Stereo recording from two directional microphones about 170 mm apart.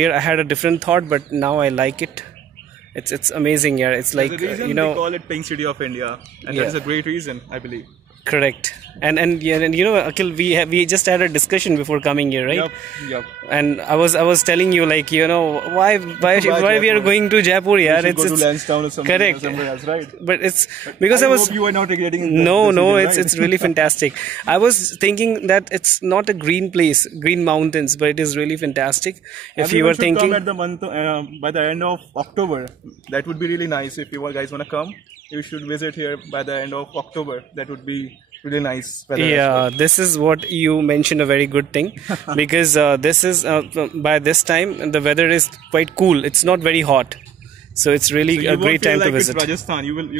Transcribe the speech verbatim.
Here I had a different thought, but now I like it. It's it's amazing, yeah. It's like the reason uh, you know, we call it Pink City of India, and yeah. That is a great reason, I believe. Correct. And and yeah, and you know, Akhil, we have, we just had a discussion before coming here, right? Yep. Yep. And I was I was telling you, like, you know, why why why, why we are going to Jaipur, yeah? It's, go it's to Lansdowne or something, correct. Or somewhere else, right? But it's because I, I was. Hope you are not regretting. No, no, it's right? It's really fantastic. I was thinking that it's not a green place, green mountains, but it is really fantastic. If Everyone you were thinking come at the month uh, by the end of October, that would be really nice. If you guys wanna come, you should visit here by the end of October. That would be really nice weather. Yeah, this is what you mentioned, a very good thing, because uh, this is uh, by this time the weather is quite cool. It's not very hot, so it's really so a great time like to visit. Rajasthan. You will. You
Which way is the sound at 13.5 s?
10° left (ahead or behind).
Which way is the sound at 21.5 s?
40° right (ahead or behind).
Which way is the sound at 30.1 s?
50° right (ahead or behind).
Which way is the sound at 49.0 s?
45° right (ahead or behind).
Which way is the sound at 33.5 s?
20° left (ahead or behind).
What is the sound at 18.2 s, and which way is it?
Speech, 15° right (ahead or behind).